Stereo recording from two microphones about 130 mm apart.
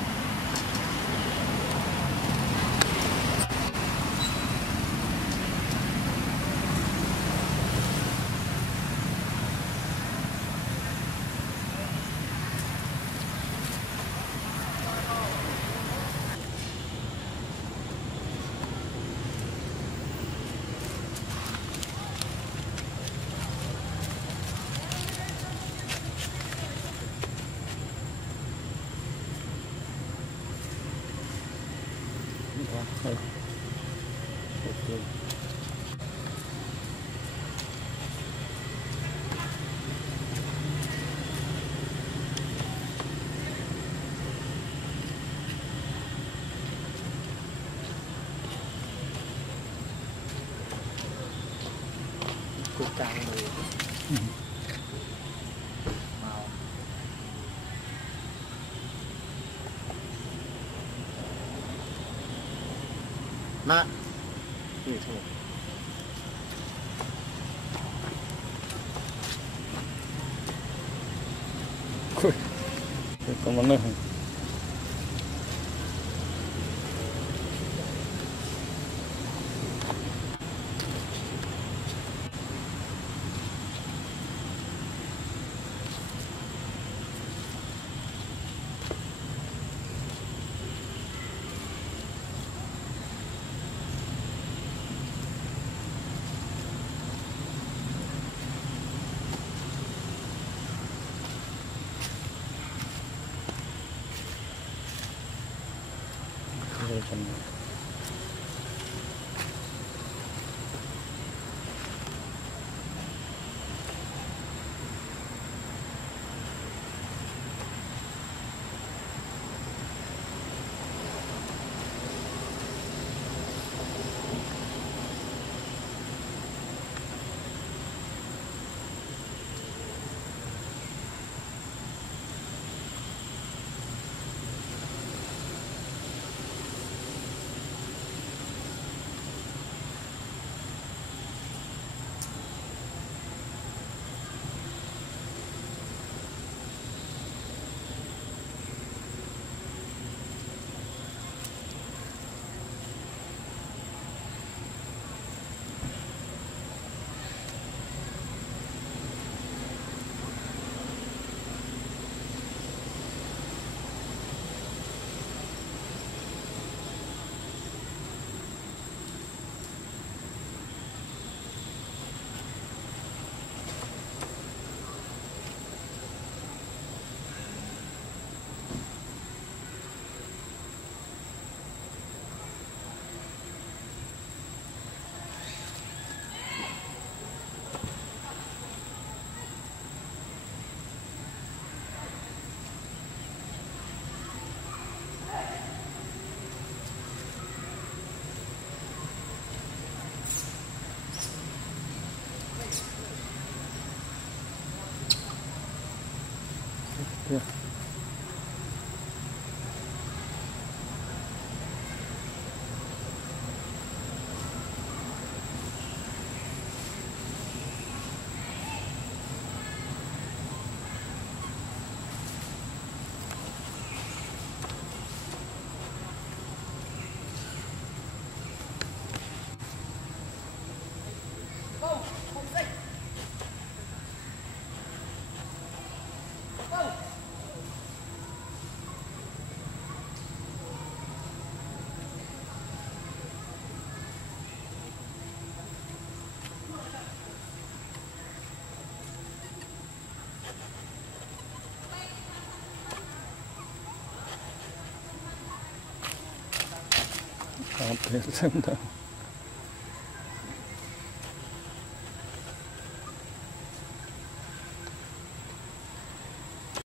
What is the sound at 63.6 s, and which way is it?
Vehicle, 30° right (ahead or behind).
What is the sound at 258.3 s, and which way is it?
Speech, centre (ahead or behind).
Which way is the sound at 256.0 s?
15° right (ahead or behind).